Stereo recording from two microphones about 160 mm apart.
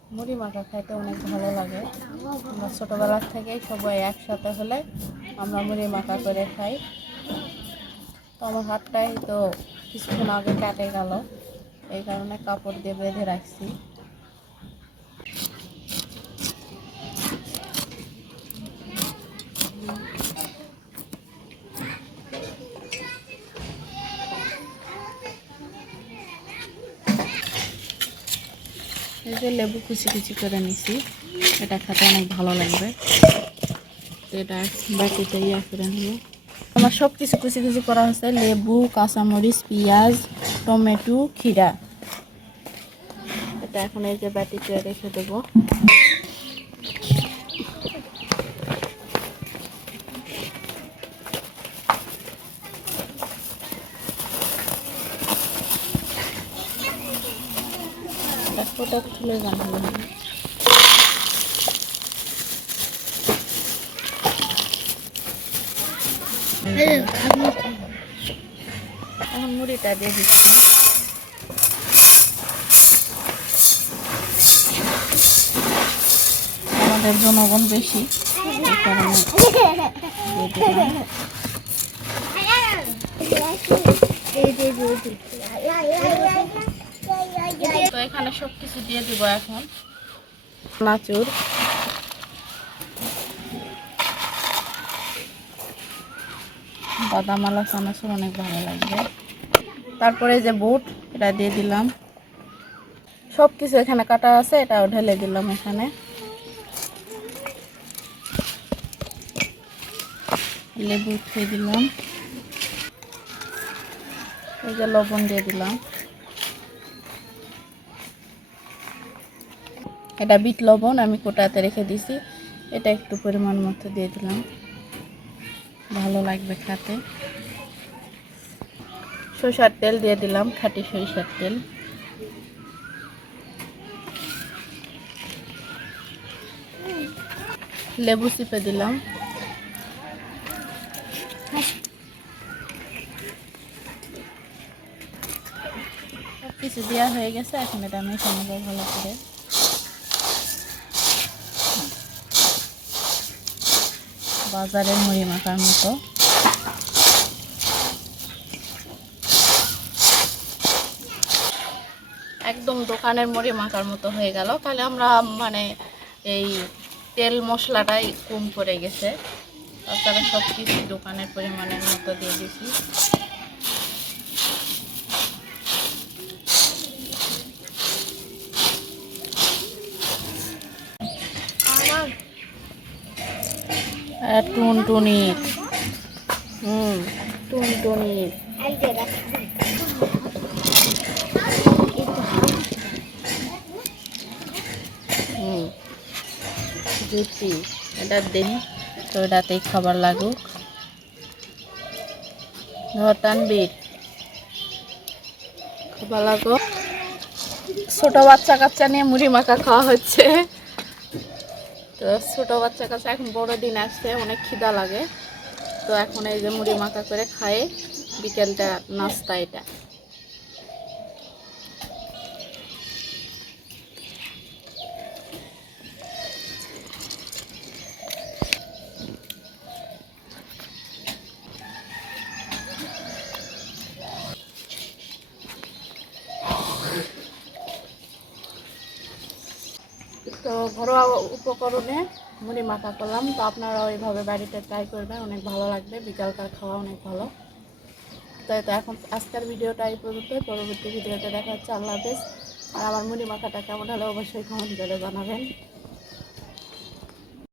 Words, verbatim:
মুড়ি মাখা খাইতে অনেক ভালো লাগে। আমরা ছোটোবেলার থেকেই সবাই একসাথে হলে আমরা মুড়ি মাখা করে খাই। তো আমার হাতটাই তো কিছুক্ষণ আগে কেটে গেল, এই কারণে কাপড় দিয়ে বেঁধে রাখছি। এই যে লেবু কুচি কুচি করে নিছি, এটা খেতে অনেক ভালো লাগবে। এটা বাটিতে ইয়া করে নিব। আমার সব কিছু কুচি কুচি করা হচ্ছে, লেবু, কাঁচামরিচ, পেঁয়াজ, টমেটো, খিরা। এটা এখন এই যে বাটিতে রেখে দেবো। ওটা খুলে বানাবো। এখন মুড়িটা দিয়ে দিচ্ছি। আমাদের জনগণ বেশি, এই কারণে তো এখানে সব কিছু দিয়ে দিব। এখন নাচুর, বাদামালা চানাচুর অনেক ভালো লাগবে। তারপরে যে বুট, এটা দিয়ে দিলাম। সব কিছু এখানে কাটা আছে, এটাও ঢেলে দিলাম এখানে। লেবু উঠিয়ে দিলাম, এই যে লবণ দিয়ে দিলাম। এটা বিট লবণ আমি কোটাতে রেখে দিছি, এটা একটু পরিমাণ মতো দিয়ে দিলাম, ভালো লাগবে খেতে। সরিষার তেল দিয়ে দিলাম, খাঁটি সরিষার তেল। লেবু চিপে দিলাম। সব কিছু দেওয়া হয়ে গেছে, এখন এটা আমি মেখে ভালো করে। বাজারের মুড়ি মাখার মতো। একদম দোকানের মুড়ি মাখার মতো হয়ে গেল। তাহলে আমরা মানে এই তেল মশলাটাই কম পড়ে গেছে, তাছাড়া সব কিছু দোকানের পরিমাণের মতো দিয়ে দিছি। টুনটুনি হুম টুনটুনি হুম জুতি এটা দিন তো এটাতেই খাবার লাগুক। ধর তানবীর খাবার লাগুক। ছোট বাচ্চা কাচ্চা নিয়ে মুড়ি মাখা খাওয়া হচ্ছে। তো ছোটো বাচ্চা কাছে এখন বড় দিন আসছে, অনেক খিদা লাগে। তো এখন এই যে মুড়ি মাখা করে খায় বিকেলটা নাস্তা। এটা তো ঘরোয়া উপকরণে মুড়ি মাখা করলাম। তো আপনারাও এইভাবে বাড়িতে ট্রাই করবেন, অনেক ভালো লাগবে। বিকালকার খাওয়া অনেক ভালো। তো তো এখন আজকের ভিডিওটা এই পর্যন্ত, পরবর্তী ভিডিওতে দেখা হচ্ছে। আল্লাহ হাফেজ। আর আমার মুড়ি মাখাটা কেমন হলে অবশ্যই কমেন্ট করে জানাবেন।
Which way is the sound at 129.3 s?
20° left (ahead or behind).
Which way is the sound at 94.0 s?
10° right (ahead or behind).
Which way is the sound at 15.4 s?
30° right (ahead or behind).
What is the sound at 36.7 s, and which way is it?
Speech, 10° left (ahead or behind).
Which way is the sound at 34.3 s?
Centre (ahead or behind).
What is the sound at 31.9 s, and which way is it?
Speech, 70° left (ahead or behind).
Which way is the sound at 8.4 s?
30° left (ahead or behind).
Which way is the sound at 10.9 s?
25° left (ahead or behind).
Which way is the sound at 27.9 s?
90° left.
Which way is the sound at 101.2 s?
Centre (ahead or behind).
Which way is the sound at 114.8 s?
10° left (ahead or behind).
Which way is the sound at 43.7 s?
10° left (ahead or behind).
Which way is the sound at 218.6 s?
10° left (ahead or behind).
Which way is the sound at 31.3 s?
90° left.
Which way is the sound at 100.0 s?
10° left (ahead or behind).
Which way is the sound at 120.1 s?
30° left (ahead or behind).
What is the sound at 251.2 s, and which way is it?
Speech, 25° left (ahead or behind).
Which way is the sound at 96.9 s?
Centre (ahead or behind).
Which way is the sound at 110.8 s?
Centre (ahead or behind).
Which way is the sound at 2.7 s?
25° left (ahead or behind).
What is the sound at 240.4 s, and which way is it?
Speech, 20° left (ahead or behind).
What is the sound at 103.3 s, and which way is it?
A woman's voice, 15° left (ahead or behind).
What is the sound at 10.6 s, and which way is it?
Speech, 15° left (ahead or behind).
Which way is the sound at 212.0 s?
15° left (ahead or behind).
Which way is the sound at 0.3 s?
30° left (ahead or behind).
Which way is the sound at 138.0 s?
10° right (ahead or behind).